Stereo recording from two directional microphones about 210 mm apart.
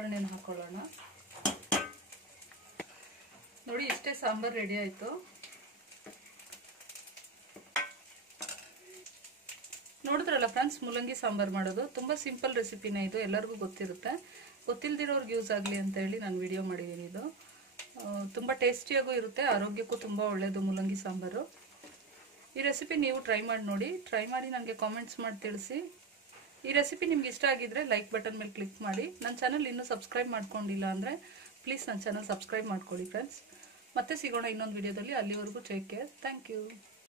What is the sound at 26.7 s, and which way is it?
Speech, 55° right (ahead or behind).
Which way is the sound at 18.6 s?
50° right (ahead or behind).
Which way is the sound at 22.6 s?
55° right (ahead or behind).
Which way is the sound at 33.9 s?
50° right (ahead or behind).